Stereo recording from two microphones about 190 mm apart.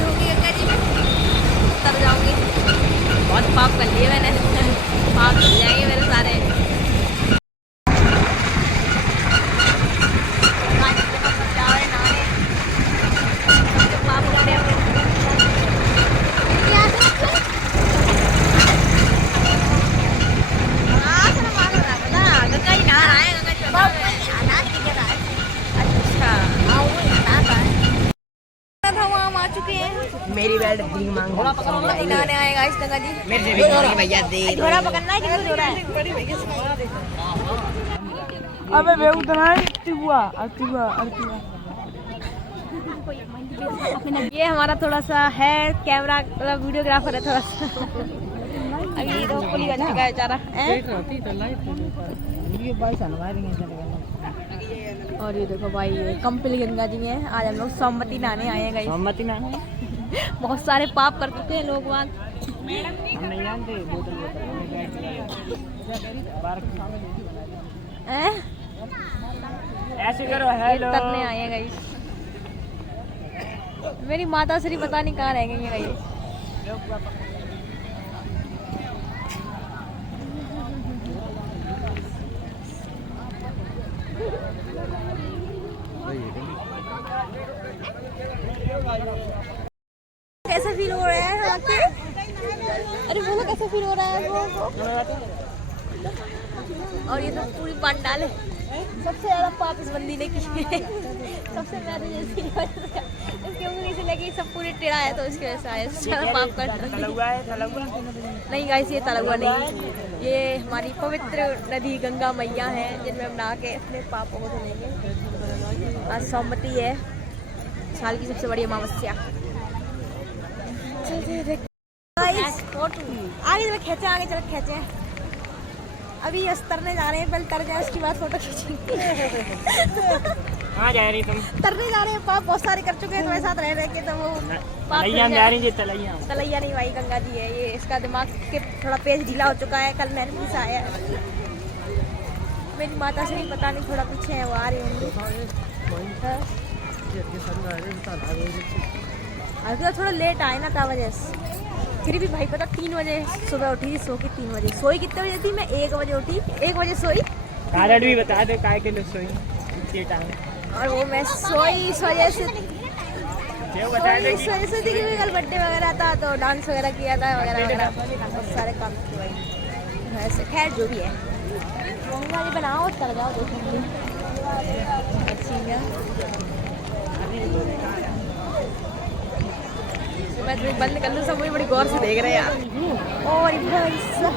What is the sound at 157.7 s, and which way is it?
Speech, 45° right (ahead or behind).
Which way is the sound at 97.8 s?
5° right (ahead or behind).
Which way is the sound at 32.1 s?
10° left (ahead or behind).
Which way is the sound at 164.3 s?
15° right (ahead or behind).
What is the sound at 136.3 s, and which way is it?
Speech, 10° right (ahead or behind).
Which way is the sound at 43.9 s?
5° right (ahead or behind).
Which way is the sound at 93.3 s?
20° right (ahead or behind).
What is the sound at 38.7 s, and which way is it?
Speech, 25° right (ahead or behind).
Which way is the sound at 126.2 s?
15° right (ahead or behind).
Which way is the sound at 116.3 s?
10° right (ahead or behind).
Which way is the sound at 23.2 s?
5° left (ahead or behind).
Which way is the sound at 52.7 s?
35° right (ahead or behind).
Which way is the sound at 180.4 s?
Centre (ahead or behind).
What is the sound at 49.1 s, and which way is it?
Speech, 50° right (ahead or behind).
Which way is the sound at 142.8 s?
10° right (ahead or behind).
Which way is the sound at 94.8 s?
25° left (ahead or behind).